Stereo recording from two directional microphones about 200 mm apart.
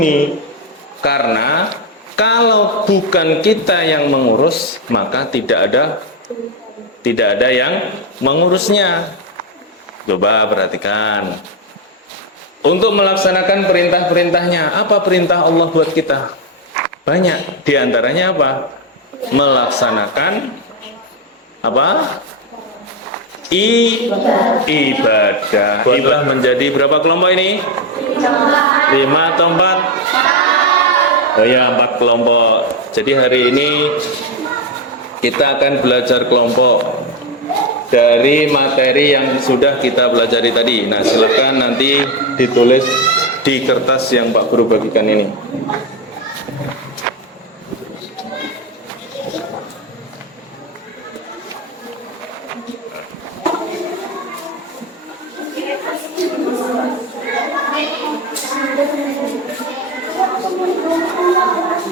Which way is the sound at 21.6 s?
65° left (ahead or behind).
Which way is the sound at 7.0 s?
55° left (ahead or behind).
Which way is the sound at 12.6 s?
55° left (ahead or behind).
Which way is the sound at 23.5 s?
65° left (ahead or behind).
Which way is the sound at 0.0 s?
40° left (ahead or behind).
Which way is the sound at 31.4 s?
50° left (ahead or behind).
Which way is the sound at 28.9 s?
55° left (ahead or behind).